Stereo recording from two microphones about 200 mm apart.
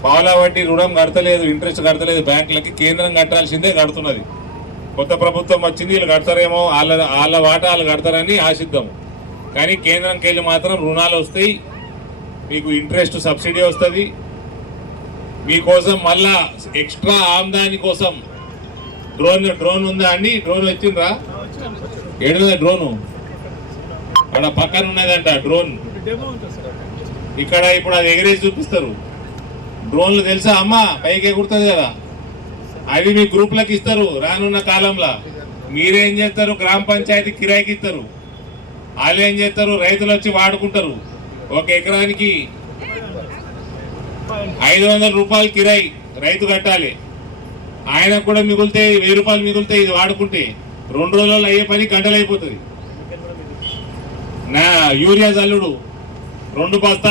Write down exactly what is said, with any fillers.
పావలా వడ్డీ రుణం కడతలేదు, ఇంట్రెస్ట్ కడతలేదు బ్యాంకులకి, కేంద్రం కట్టాల్సిందే కడుతున్నది. కొత్త ప్రభుత్వం వచ్చింది, వీళ్ళు కడతారేమో, వాళ్ళ వాళ్ళ వాటా వాళ్ళు కడతారని ఆశిద్దాము. కానీ కేంద్రంకి వెళ్ళి మాత్రం రుణాలు వస్తాయి, మీకు ఇంట్రెస్ట్ సబ్సిడీ వస్తుంది. మీకోసం మళ్ళా ఎక్స్ట్రా ఆమ్దాని కోసం డ్రోన్ డ్రోన్ ఉందా అండి? డ్రోన్ వచ్చిండ్రా? ఏడుదా డ్రోను? అక్కడ పక్కన ఉన్నదంట డ్రోన్. ఇక్కడ ఇప్పుడు అది ఎగిరేసి చూపిస్తారు. డ్రోన్లు తెలుసా అమ్మా? పైకి ఎగురుతుంది కదా, అవి మీ గ్రూప్లకు ఇస్తారు. రానున్న కాలంలో మీరేం చేస్తారు? గ్రామ పంచాయతీ కిరాయికి ఇస్తారు. వాళ్ళు ఏం చేస్తారు? రైతులు వచ్చి వాడుకుంటారు. ఒక ఎకరానికి ఐదు వందల రూపాయలు కిరాయి రైతు కట్టాలి. ఆయనకు కూడా మిగులుతాయి, వెయ్యి రూపాయలు మిగులుతాయి. ఇది వాడుకుంటే రెండు రోజుల్లో అయ్యే పని గంటలు అయిపోతుంది. నా యూరియా జల్లుడు రెండు బస్తా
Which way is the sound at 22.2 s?
20° left (ahead or behind).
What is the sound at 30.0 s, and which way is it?
Speech, 20° left (ahead or behind).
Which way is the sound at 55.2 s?
15° left (ahead or behind).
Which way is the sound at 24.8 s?
20° left (ahead or behind).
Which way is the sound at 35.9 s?
20° left (ahead or behind).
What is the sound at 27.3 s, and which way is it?
A man's voice, 20° left (ahead or behind).